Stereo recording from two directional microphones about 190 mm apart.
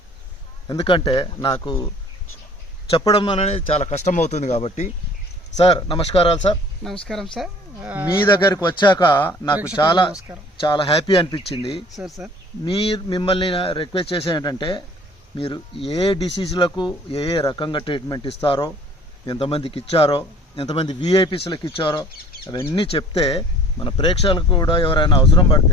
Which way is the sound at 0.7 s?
25° left (ahead or behind).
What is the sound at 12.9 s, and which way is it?
A man's voice, 25° left (ahead or behind).